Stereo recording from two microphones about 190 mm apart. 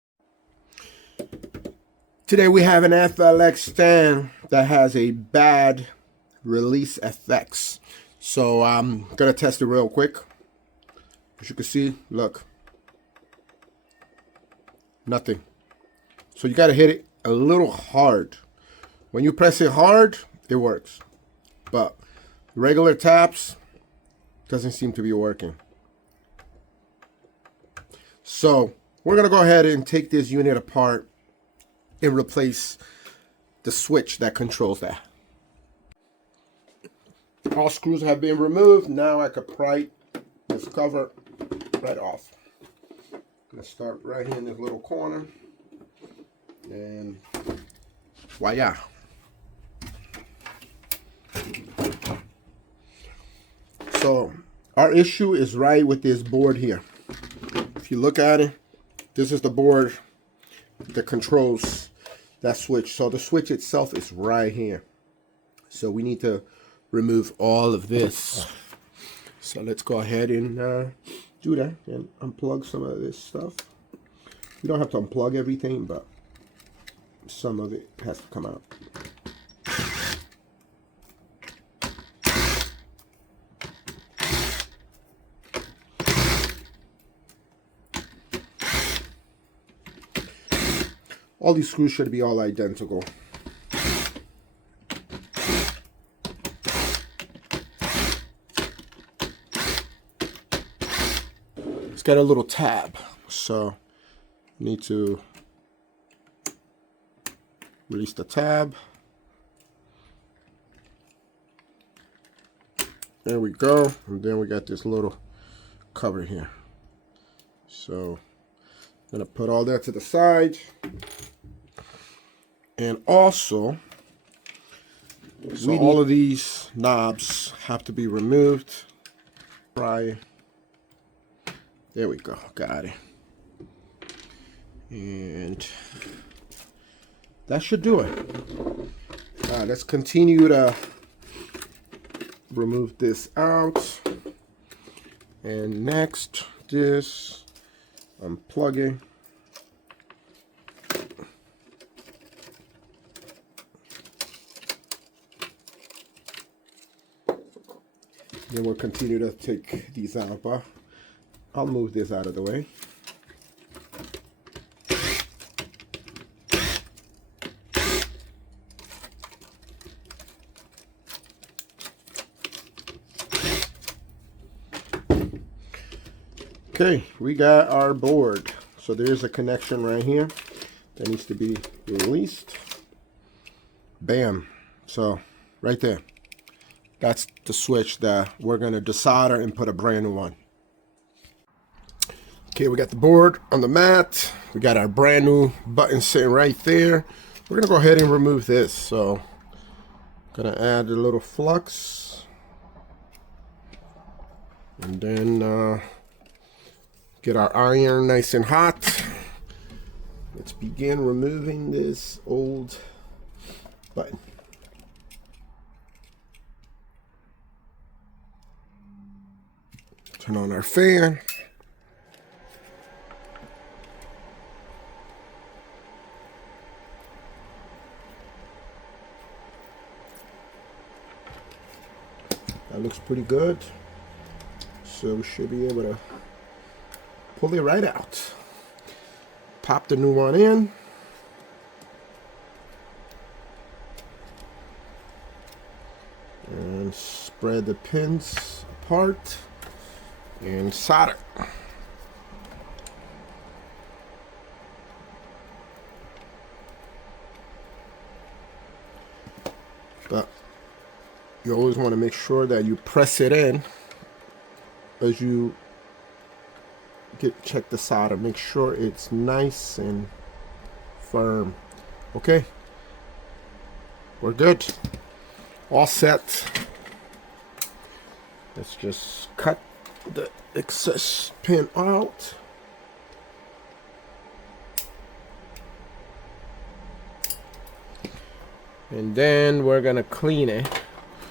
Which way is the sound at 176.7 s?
40° right (ahead or behind).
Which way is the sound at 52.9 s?
60° right (ahead or behind).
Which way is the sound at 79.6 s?
Centre (ahead or behind).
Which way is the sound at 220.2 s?
65° right (ahead or behind).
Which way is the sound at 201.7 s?
40° right (ahead or behind).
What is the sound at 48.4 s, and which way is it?
Speech, 60° right (ahead or behind).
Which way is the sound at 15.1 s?
45° right (ahead or behind).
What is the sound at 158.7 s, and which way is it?
Speech, 50° right (ahead or behind).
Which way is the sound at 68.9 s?
60° right (ahead or behind).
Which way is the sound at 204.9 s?
55° right (ahead or behind).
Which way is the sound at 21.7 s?
45° right (ahead or behind).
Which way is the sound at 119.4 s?
45° right (ahead or behind).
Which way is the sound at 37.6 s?
65° right (ahead or behind).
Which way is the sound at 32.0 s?
60° right (ahead or behind).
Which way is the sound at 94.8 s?
10° right (ahead or behind).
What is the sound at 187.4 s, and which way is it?
Speech, 35° right (ahead or behind).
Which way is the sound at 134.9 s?
50° right (ahead or behind).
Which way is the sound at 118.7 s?
30° right (ahead or behind).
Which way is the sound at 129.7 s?
50° right (ahead or behind).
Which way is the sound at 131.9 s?
55° right (ahead or behind).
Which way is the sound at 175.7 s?
55° right (ahead or behind).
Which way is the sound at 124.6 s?
45° right (ahead or behind).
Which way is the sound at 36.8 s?
60° right (ahead or behind).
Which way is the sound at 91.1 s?
55° right (ahead or behind).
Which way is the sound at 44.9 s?
60° right (ahead or behind).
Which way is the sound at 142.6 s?
45° right (ahead or behind).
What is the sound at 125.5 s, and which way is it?
Speech, 35° right (ahead or behind).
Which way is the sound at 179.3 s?
40° right (ahead or behind).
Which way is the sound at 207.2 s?
60° right (ahead or behind).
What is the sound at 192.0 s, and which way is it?
Speech, 35° right (ahead or behind).